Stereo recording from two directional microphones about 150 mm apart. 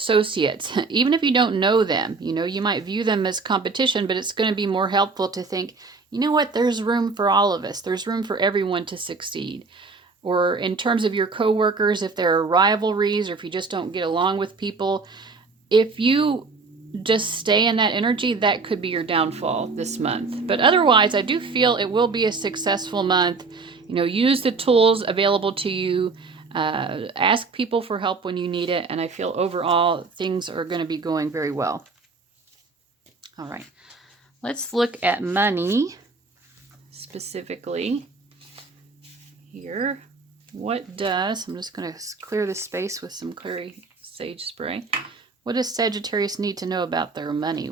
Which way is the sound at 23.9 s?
35° right (ahead or behind).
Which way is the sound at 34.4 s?
5° left (ahead or behind).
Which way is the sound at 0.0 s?
35° right (ahead or behind).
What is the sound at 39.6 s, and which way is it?
Speech, 50° right (ahead or behind).